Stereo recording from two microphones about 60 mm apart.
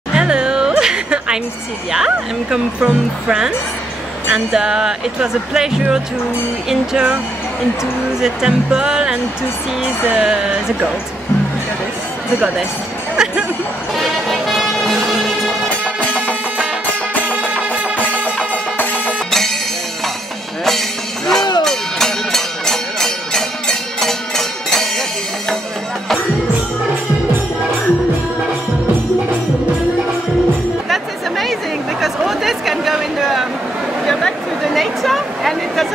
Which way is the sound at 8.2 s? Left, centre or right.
Centre.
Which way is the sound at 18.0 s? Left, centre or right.
Left.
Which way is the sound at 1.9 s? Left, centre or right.
Centre.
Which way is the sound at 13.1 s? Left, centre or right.
Centre.